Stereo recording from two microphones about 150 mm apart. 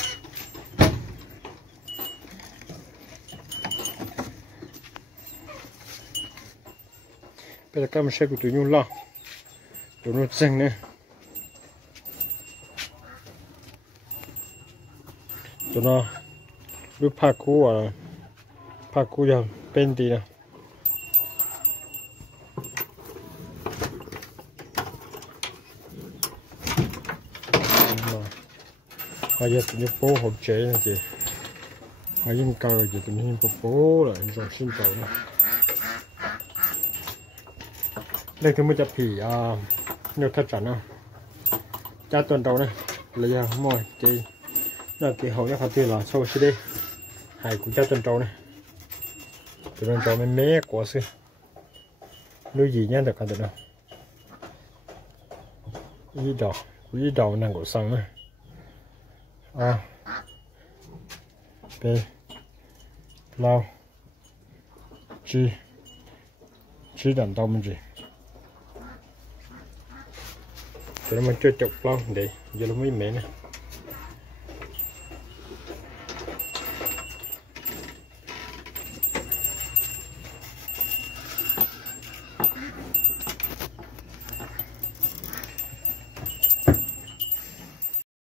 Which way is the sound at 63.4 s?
15° right (ahead or behind).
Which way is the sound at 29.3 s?
Centre (ahead or behind).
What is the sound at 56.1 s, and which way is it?
Speech, 15° right (ahead or behind).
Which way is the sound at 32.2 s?
25° right (ahead or behind).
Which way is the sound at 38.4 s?
20° right (ahead or behind).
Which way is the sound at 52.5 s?
15° right (ahead or behind).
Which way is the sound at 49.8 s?
10° right (ahead or behind).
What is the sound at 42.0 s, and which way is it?
Speech, 25° right (ahead or behind).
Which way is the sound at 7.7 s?
10° right (ahead or behind).